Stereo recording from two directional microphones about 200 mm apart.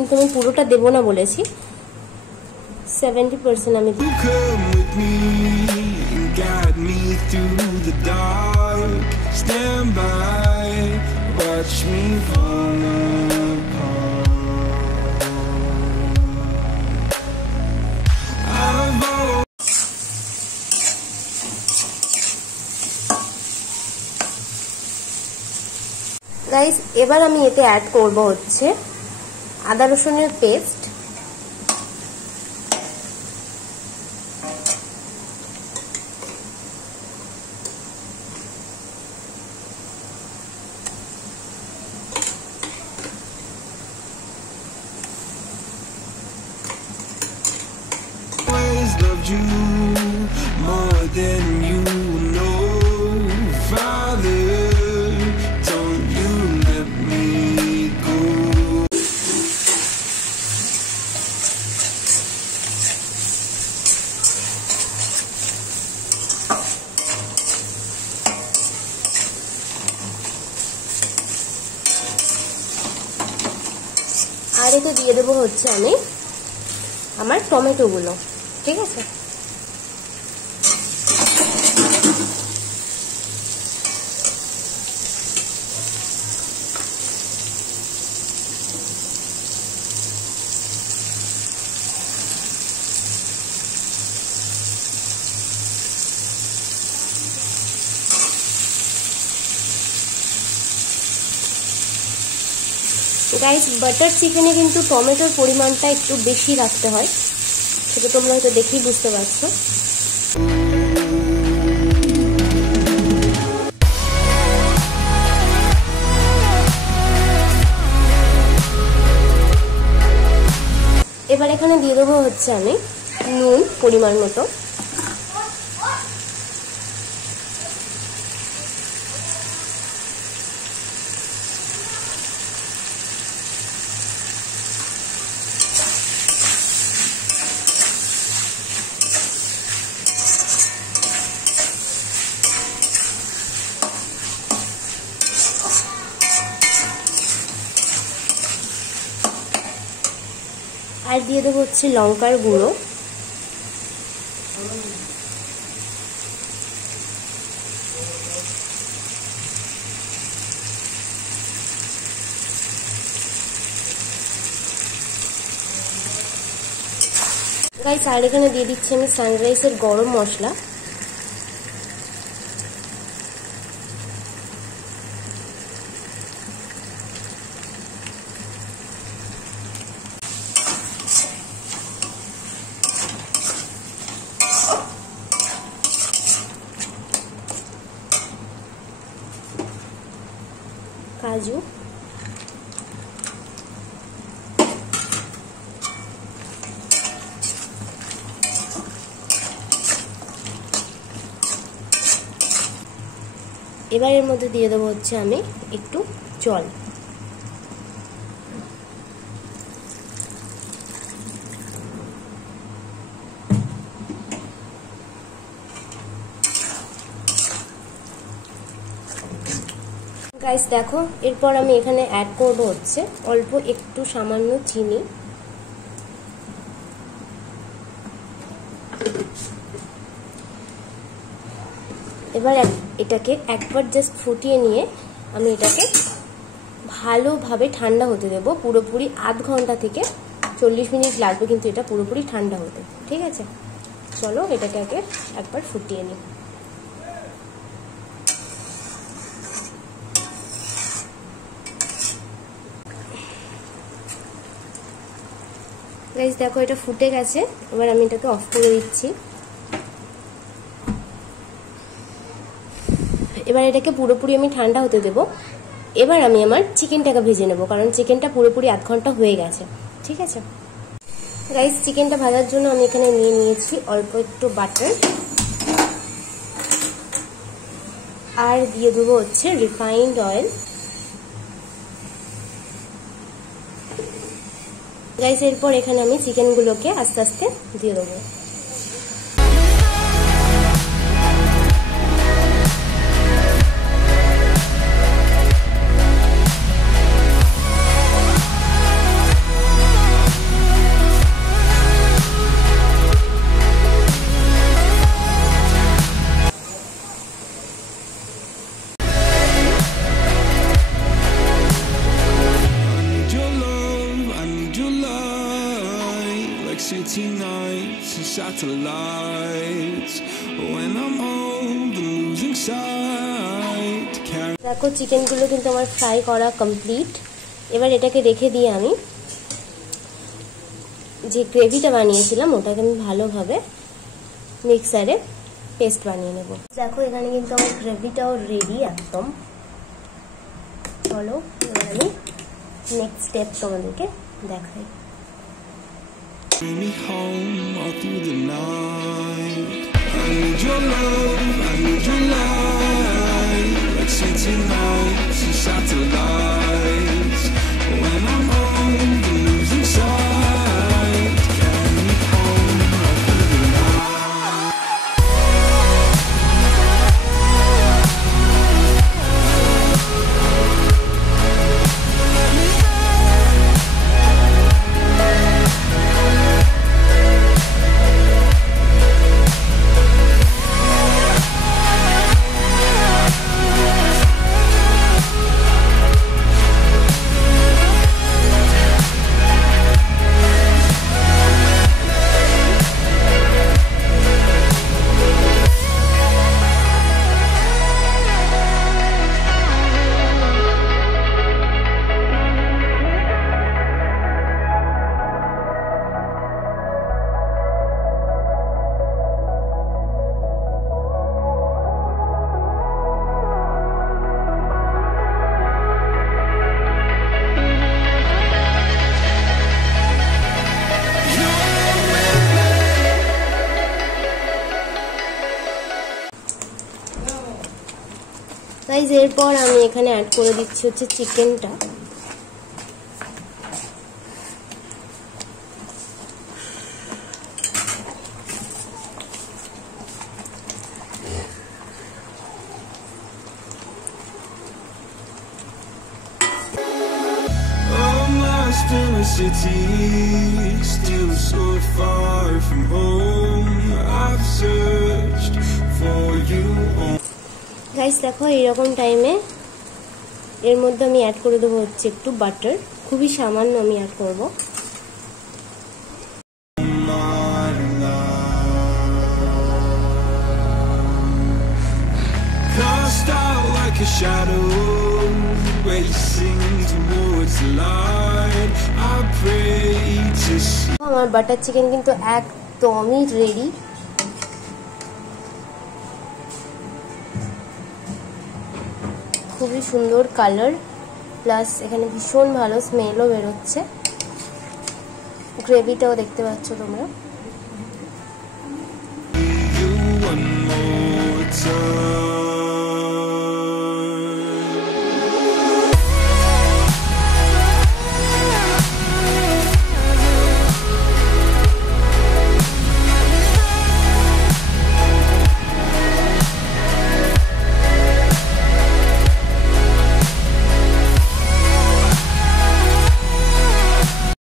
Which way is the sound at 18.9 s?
Centre (ahead or behind).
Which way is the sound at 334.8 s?
30° left (ahead or behind).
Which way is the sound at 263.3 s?
35° left (ahead or behind).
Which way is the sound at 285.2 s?
25° left (ahead or behind).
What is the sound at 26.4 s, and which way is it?
A woman's voice, 15° left (ahead or behind).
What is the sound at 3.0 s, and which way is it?
Speech, 30° left (ahead or behind).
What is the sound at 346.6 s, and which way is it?
Music, centre (ahead or behind).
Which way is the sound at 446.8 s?
Centre (ahead or behind).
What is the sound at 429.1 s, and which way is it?
Speech, 30° left (ahead or behind).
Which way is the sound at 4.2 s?
Centre (ahead or behind).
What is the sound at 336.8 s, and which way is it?
Speech, 10° left (ahead or behind).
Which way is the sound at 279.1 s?
25° left (ahead or behind).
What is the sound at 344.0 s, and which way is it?
Speech, 10° left (ahead or behind).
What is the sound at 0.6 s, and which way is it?
Speech, 35° left (ahead or behind).